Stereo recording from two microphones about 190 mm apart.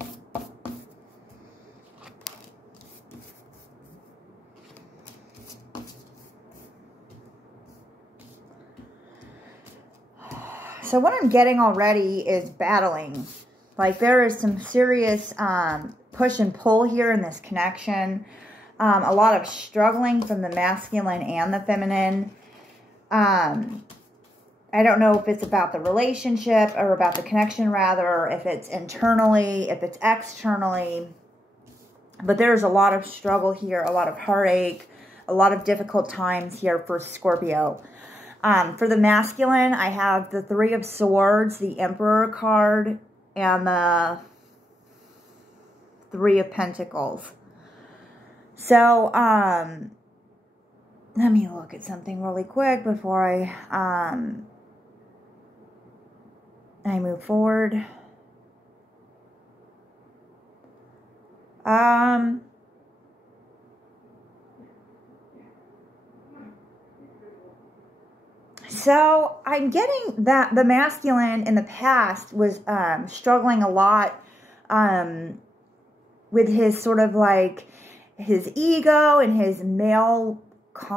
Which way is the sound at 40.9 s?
10° right (ahead or behind).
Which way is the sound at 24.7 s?
Centre (ahead or behind).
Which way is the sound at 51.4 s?
5° right (ahead or behind).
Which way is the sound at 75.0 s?
Centre (ahead or behind).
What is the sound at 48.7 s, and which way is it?
Speech, 15° right (ahead or behind).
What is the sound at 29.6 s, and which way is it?
A woman's voice, 10° right (ahead or behind).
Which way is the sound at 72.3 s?
5° right (ahead or behind).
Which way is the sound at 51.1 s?
10° right (ahead or behind).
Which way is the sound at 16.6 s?
20° right (ahead or behind).